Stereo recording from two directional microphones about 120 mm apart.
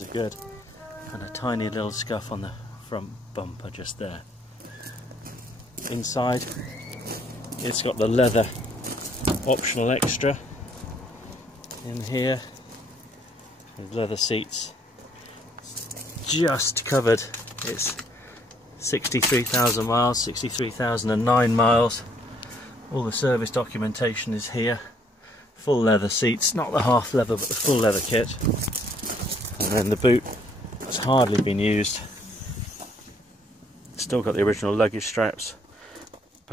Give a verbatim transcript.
Good. And a tiny little scuff on the front bumper just there. Inside, it's got the leather optional extra in here with leather seats. It's just covered. It's sixty-three thousand miles, sixty-three thousand nine miles. All the service documentation is here. Full leather seats, not the half leather but the full leather kit. And then the boot has hardly been used. Still got the original luggage straps.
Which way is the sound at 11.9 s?
35° left (ahead or behind).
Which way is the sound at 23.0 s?
15° left (ahead or behind).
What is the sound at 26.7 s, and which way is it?
Speech, 10° left (ahead or behind).